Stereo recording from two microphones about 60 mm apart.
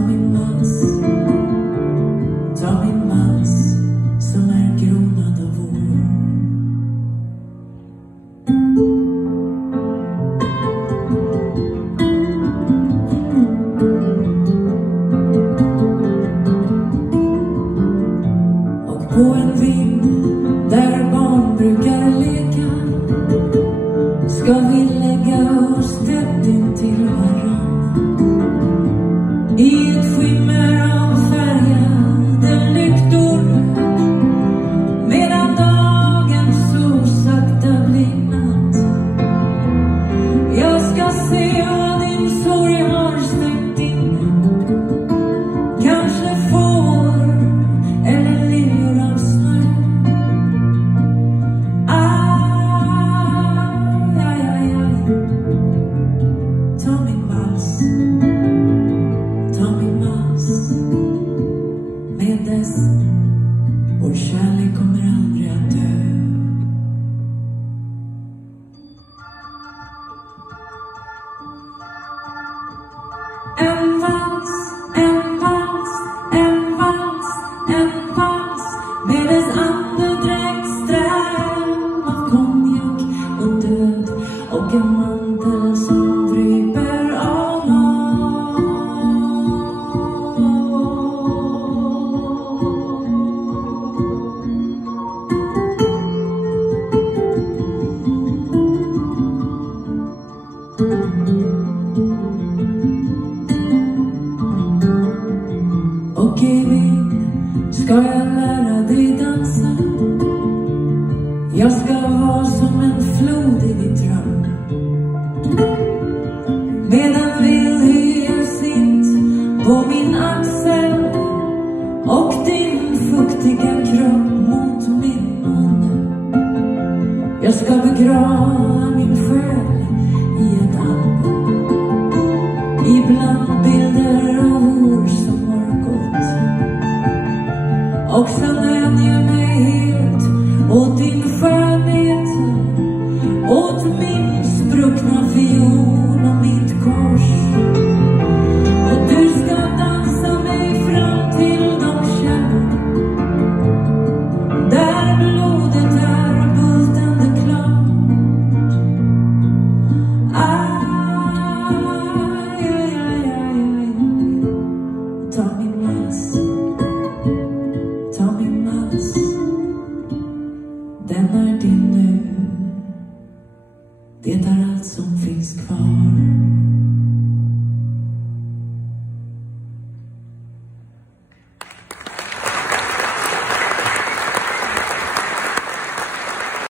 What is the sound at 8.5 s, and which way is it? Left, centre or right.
Music, left.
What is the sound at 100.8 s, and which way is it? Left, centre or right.
Music, left.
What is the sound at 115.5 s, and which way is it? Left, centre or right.
Music, left.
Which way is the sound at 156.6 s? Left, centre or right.
Left.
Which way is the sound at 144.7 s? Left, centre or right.
Left.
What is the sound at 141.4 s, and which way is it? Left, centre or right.
Music, left.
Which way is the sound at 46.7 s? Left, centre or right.
Left.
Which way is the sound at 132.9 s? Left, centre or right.
Left.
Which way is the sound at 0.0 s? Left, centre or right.
Left.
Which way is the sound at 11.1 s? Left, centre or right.
Left.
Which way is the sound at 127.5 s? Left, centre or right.
Left.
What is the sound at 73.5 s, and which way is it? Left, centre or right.
Music, left.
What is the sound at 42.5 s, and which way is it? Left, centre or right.
Music, left.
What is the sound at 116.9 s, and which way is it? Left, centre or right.
Music, left.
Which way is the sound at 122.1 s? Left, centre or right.
Left.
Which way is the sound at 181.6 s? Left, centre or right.
Left.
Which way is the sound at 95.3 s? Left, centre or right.
Left.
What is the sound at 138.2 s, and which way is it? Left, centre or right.
Music, left.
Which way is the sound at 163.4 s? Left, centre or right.
Left.